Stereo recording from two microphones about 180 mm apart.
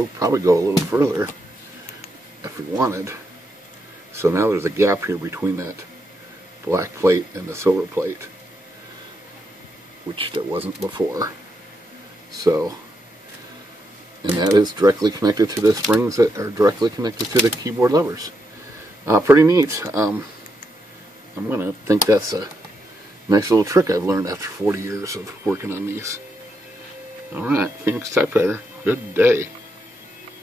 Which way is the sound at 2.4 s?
20° right (ahead or behind).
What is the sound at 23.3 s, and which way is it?
Speech, 20° right (ahead or behind).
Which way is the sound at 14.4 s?
25° right (ahead or behind).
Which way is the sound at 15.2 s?
20° right (ahead or behind).